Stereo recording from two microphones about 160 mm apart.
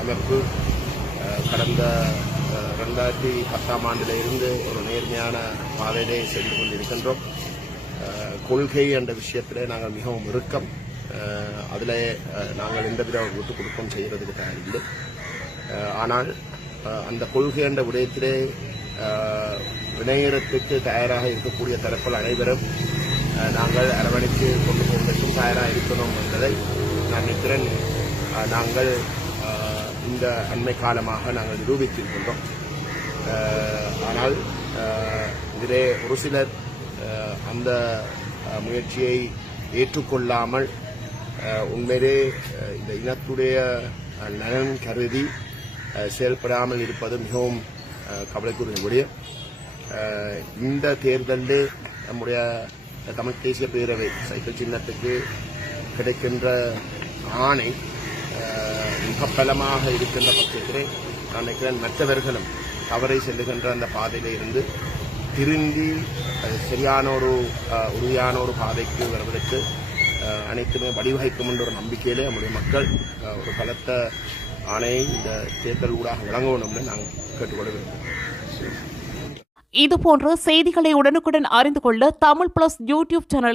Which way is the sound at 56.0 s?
20° right (ahead or behind).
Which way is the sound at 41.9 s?
15° right (ahead or behind).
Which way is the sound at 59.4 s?
20° right (ahead or behind).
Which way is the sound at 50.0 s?
15° right (ahead or behind).